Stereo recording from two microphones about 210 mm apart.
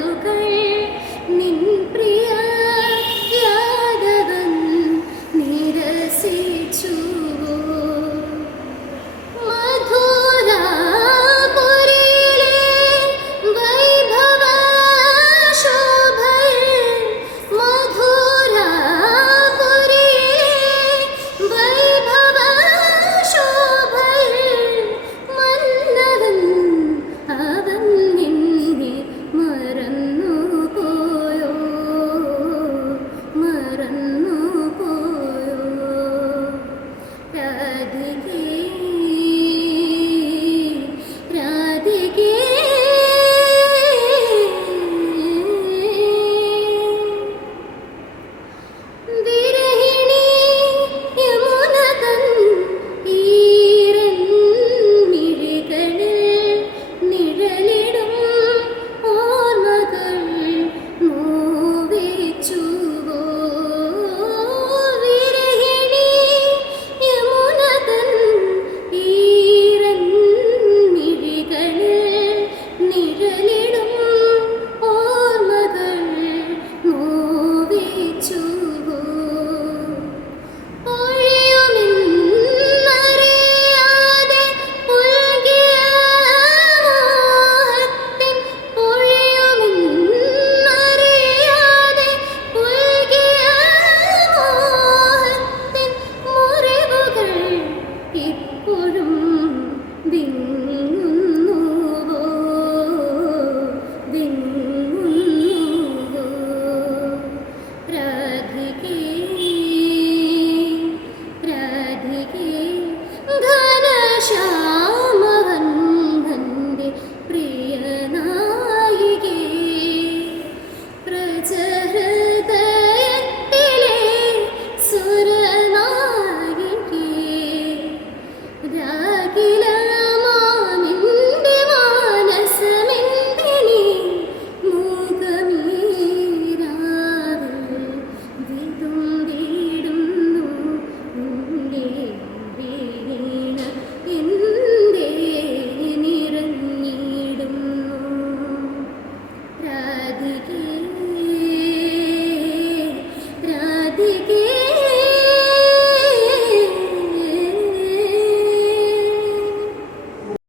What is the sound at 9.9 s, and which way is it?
Music, 20° right (ahead or behind).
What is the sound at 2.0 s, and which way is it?
Music, 15° right (ahead or behind).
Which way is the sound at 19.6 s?
15° right (ahead or behind).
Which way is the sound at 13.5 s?
15° right (ahead or behind).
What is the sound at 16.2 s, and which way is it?
Music, 15° right (ahead or behind).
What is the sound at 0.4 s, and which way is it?
Music, 15° right (ahead or behind).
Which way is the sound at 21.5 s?
15° right (ahead or behind).